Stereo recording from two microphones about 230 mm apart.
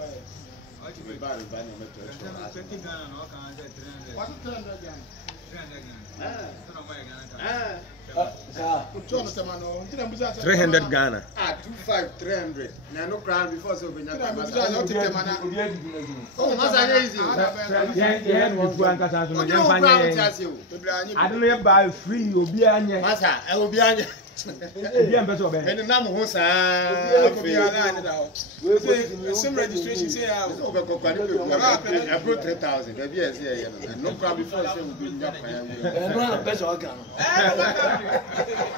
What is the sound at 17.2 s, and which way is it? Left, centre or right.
Speech, left.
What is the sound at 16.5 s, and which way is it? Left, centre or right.
Speech, left.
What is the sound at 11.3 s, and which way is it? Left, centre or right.
Speech, left.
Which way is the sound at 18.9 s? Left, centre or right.
Left.